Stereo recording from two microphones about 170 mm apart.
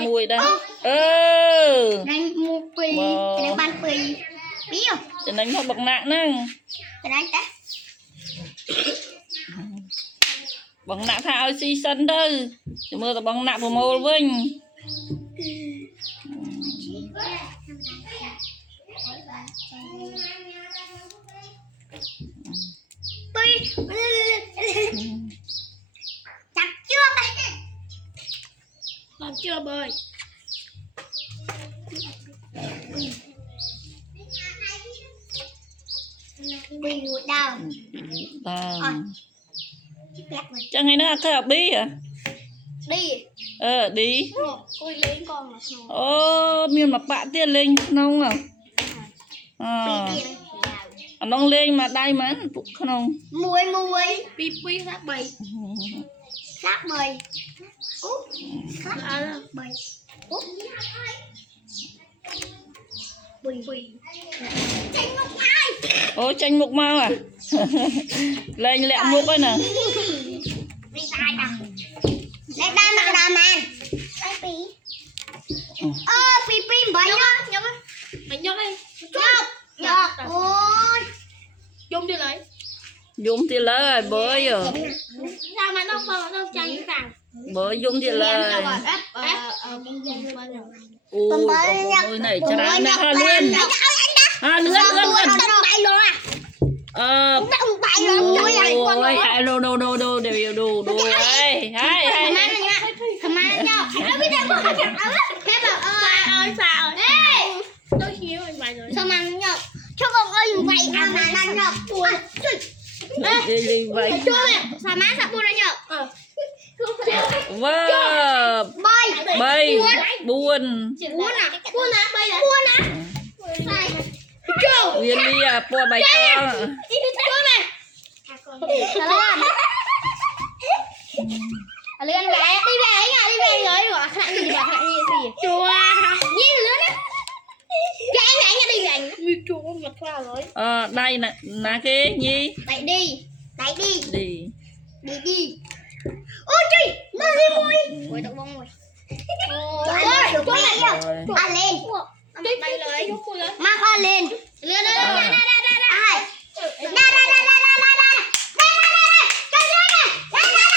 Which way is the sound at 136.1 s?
25° left (ahead or behind).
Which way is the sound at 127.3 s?
Centre (ahead or behind).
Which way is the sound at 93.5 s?
75° left (ahead or behind).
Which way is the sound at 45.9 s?
10° left (ahead or behind).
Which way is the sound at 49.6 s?
5° left (ahead or behind).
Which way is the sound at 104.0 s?
10° right (ahead or behind).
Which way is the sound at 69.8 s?
10° right (ahead or behind).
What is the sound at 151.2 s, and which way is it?
A child's voice, 15° right (ahead or behind).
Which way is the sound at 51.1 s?
10° left (ahead or behind).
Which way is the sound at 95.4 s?
70° left (ahead or behind).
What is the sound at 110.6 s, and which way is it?
A child's voice, 20° right (ahead or behind).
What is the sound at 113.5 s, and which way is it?
Speech, 15° right (ahead or behind).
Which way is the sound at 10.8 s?
5° left (ahead or behind).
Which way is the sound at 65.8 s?
10° left (ahead or behind).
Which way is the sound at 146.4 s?
5° right (ahead or behind).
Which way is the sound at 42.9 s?
25° left (ahead or behind).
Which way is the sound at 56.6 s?
15° right (ahead or behind).